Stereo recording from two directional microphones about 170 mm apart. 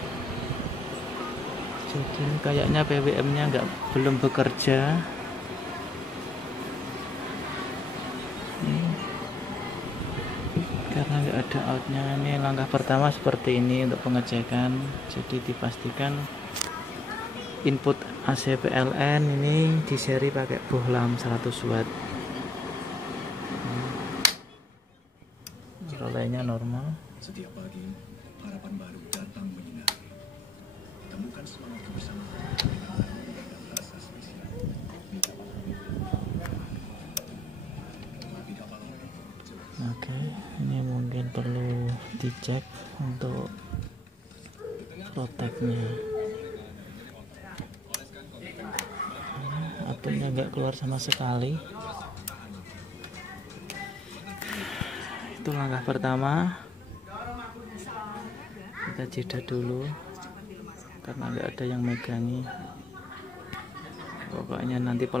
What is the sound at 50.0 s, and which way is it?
Speech, 45° right (ahead or behind).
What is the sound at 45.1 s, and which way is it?
Speech, 40° right (ahead or behind).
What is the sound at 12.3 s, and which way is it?
Speech, centre (ahead or behind).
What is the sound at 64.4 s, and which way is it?
Speech, centre (ahead or behind).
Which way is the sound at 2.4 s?
10° right (ahead or behind).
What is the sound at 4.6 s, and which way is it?
Speech, 10° left (ahead or behind).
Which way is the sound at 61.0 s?
5° right (ahead or behind).